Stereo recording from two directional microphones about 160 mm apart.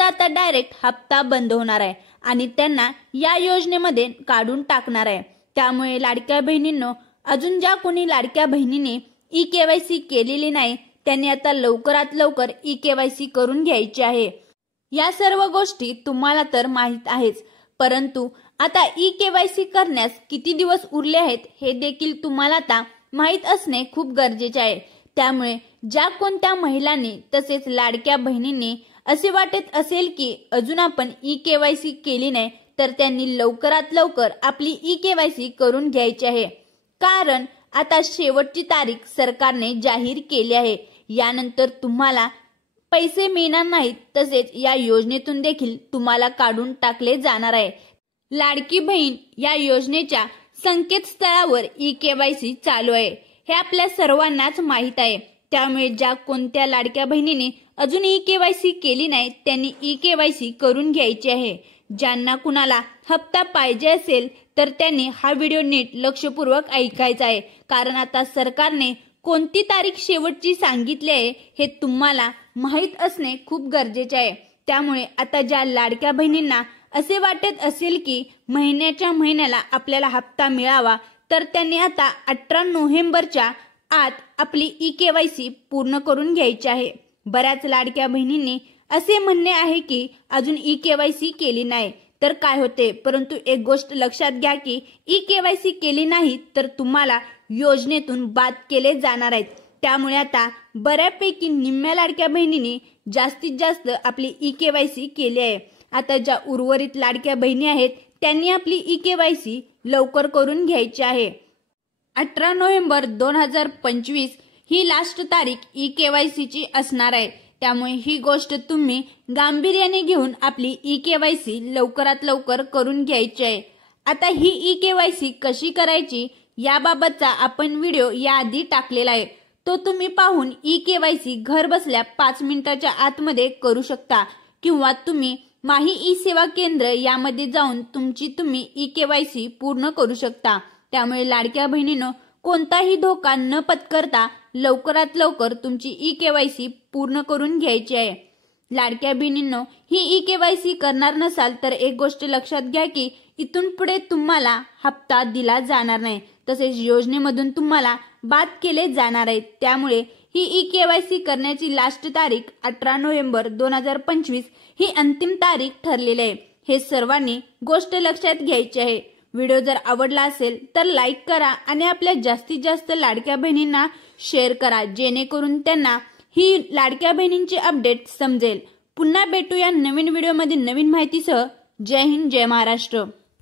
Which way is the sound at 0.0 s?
35° left (ahead or behind).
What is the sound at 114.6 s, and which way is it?
A woman's voice, 30° left (ahead or behind).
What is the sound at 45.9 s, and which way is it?
A woman's voice, 30° left (ahead or behind).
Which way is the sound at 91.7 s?
35° left (ahead or behind).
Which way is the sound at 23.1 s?
30° left (ahead or behind).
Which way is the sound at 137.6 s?
20° left (ahead or behind).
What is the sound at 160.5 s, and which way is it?
A woman's voice, 30° left (ahead or behind).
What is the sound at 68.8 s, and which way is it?
A woman's voice, 35° left (ahead or behind).